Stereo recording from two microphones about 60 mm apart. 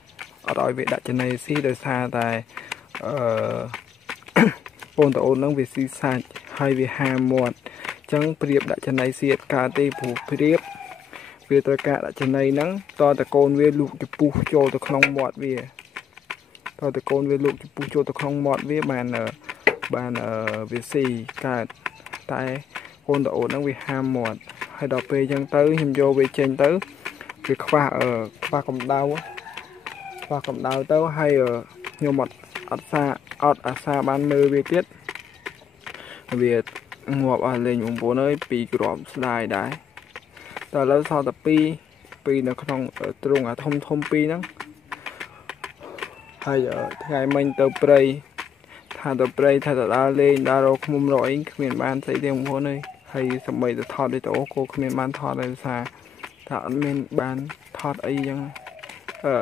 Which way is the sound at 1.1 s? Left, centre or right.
Centre.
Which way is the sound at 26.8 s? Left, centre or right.
Centre.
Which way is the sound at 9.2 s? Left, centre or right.
Centre.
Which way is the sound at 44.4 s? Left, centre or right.
Centre.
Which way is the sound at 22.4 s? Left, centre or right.
Centre.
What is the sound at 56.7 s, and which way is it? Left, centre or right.
Speech, centre.